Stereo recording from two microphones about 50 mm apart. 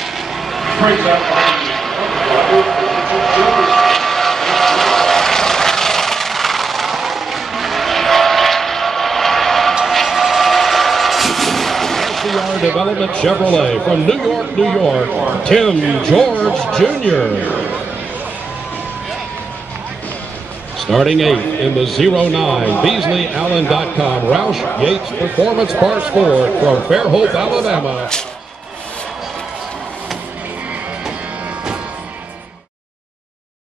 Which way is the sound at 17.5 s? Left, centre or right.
Right.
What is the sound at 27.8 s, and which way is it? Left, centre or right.
Speech, right.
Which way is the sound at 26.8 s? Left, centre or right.
Centre.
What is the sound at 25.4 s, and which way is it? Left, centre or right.
Speech, centre.